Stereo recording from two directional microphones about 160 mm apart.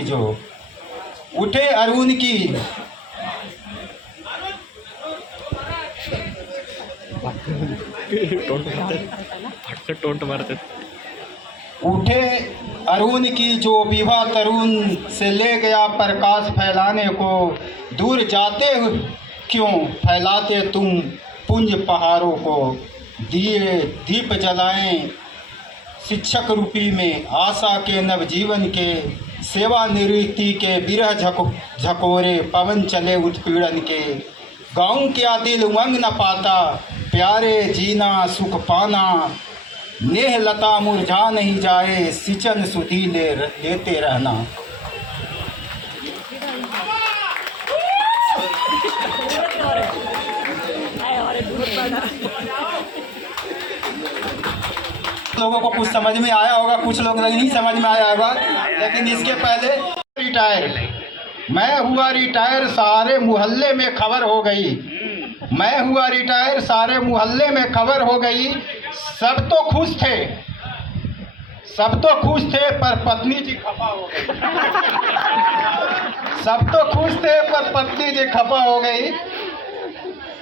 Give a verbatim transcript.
जो उठे और उनकी टोंट मारते उठे अरुण की जो विवाह तरुण से ले गया प्रकाश फैलाने को, दूर जाते क्यों फैलाते तुम पुंज पहाड़ों को। दिए दीप जलाएं शिक्षक रूपी में आशा के नवजीवन के, सेवानिवृत्ति के बिरह झको झकोरे पवन चले उत्पीड़न के। गाँव क्या दिल उमंग न पाता प्यारे जीना सुख पाना, नेह लता मुरझा नहीं जाए सिंचन सुधी ले लेते रहना। लोगों को कुछ समझ में आया होगा, कुछ लोग नहीं समझ में आया होगा, लेकिन इसके पहले रिटायर मैं हुआ रिटायर सारे मोहल्ले में खबर हो गई। मैं हुआ रिटायर सारे मोहल्ले में खबर हो गई। सब तो खुश थे सब तो खुश थे पर पत्नी जी खफा हो गई। सब तो खुश थे पर पत्नी जी खफा हो गई।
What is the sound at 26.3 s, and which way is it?
A man's voice, 40° left (ahead or behind).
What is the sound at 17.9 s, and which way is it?
A man's voice, 35° left (ahead or behind).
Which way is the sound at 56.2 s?
40° left (ahead or behind).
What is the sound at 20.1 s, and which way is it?
A man's voice, 35° left (ahead or behind).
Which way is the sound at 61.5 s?
30° left (ahead or behind).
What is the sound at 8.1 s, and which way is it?
A man's voice, 20° left (ahead or behind).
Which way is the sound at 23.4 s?
35° left (ahead or behind).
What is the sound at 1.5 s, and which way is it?
A man's voice, 40° left (ahead or behind).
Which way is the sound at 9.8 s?
5° left (ahead or behind).